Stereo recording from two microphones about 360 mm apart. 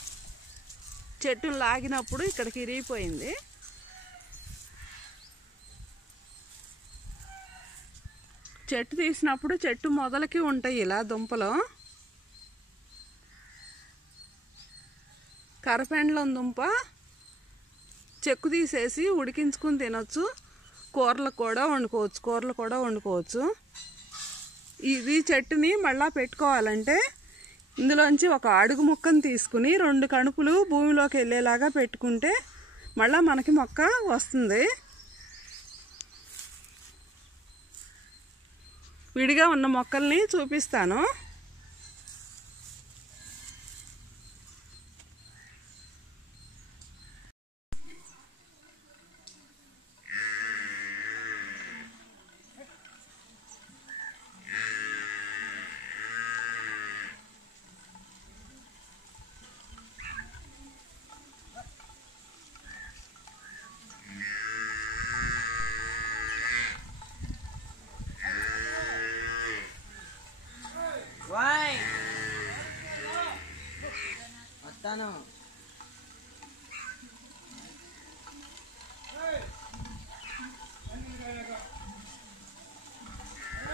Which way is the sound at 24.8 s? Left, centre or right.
Centre.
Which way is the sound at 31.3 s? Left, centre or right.
Right.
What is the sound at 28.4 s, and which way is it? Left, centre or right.
Speech, right.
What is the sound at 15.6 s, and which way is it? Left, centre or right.
Speech, centre.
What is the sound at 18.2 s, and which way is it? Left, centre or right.
Speech, centre.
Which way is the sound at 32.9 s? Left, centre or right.
Centre.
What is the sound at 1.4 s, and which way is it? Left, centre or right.
Speech, centre.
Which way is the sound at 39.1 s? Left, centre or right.
Centre.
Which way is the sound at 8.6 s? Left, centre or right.
Centre.